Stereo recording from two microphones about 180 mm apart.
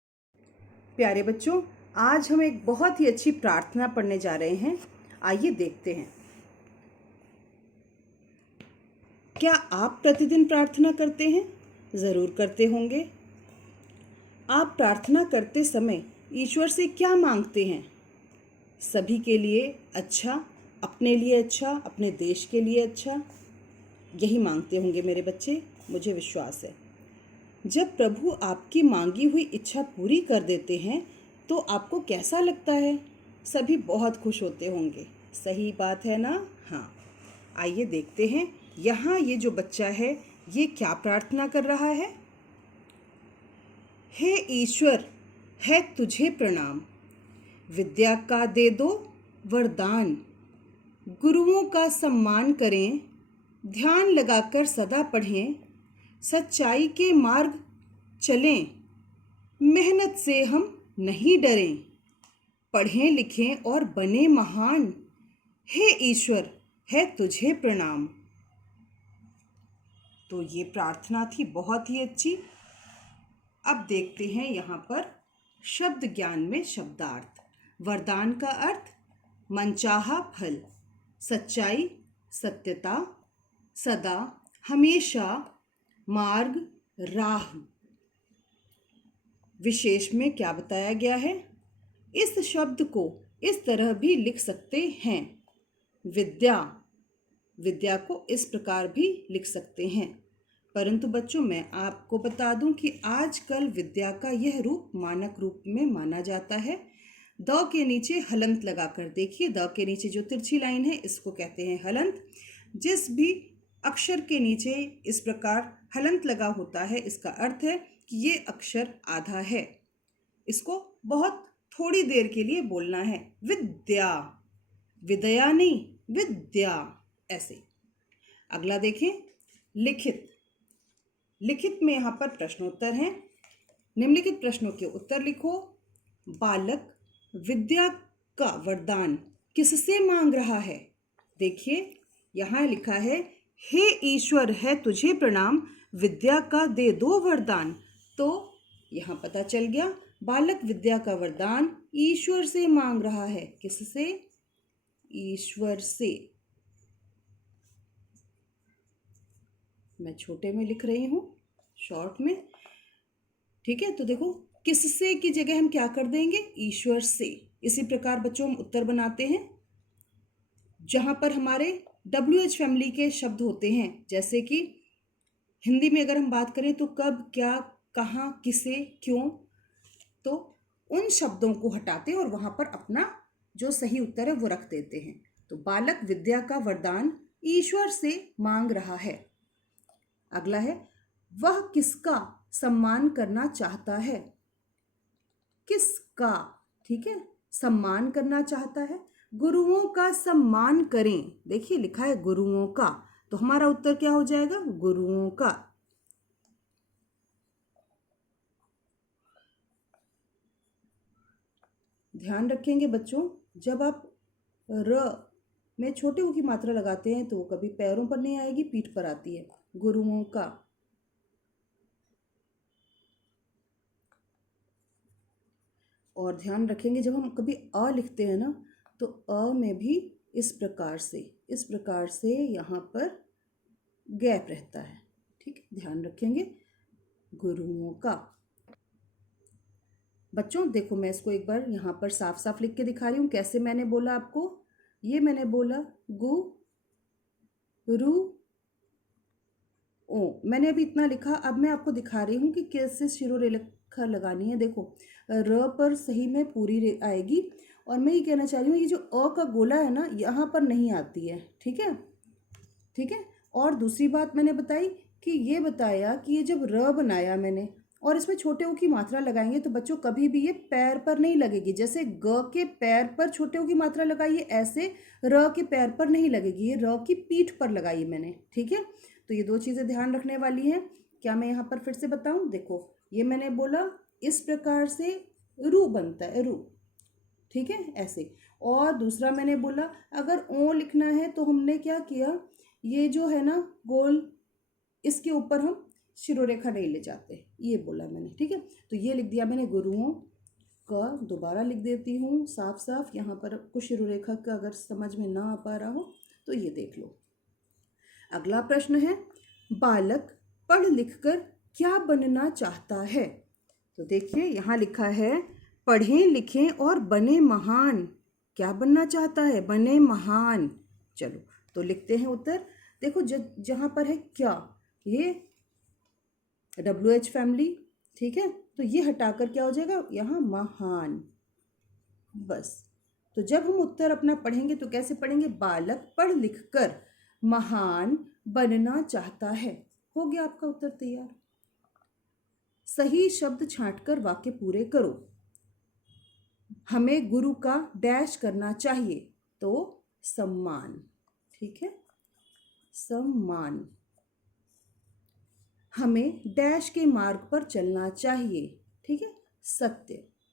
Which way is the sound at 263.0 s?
55° left (ahead or behind).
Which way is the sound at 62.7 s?
45° left (ahead or behind).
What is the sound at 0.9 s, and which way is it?
A woman's voice, 40° left (ahead or behind).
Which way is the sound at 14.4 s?
40° left (ahead or behind).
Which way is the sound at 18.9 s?
35° left (ahead or behind).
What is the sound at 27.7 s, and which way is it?
A woman's voice, 40° left (ahead or behind).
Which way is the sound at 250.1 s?
60° left (ahead or behind).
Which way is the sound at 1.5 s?
20° left (ahead or behind).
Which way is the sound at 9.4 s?
35° left (ahead or behind).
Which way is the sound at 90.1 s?
40° left (ahead or behind).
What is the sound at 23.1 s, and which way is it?
A woman's voice, 30° left (ahead or behind).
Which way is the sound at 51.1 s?
45° left (ahead or behind).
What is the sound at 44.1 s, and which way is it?
Speech, 45° left (ahead or behind).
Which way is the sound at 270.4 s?
55° left (ahead or behind).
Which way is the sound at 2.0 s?
45° left (ahead or behind).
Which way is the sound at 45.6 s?
40° left (ahead or behind).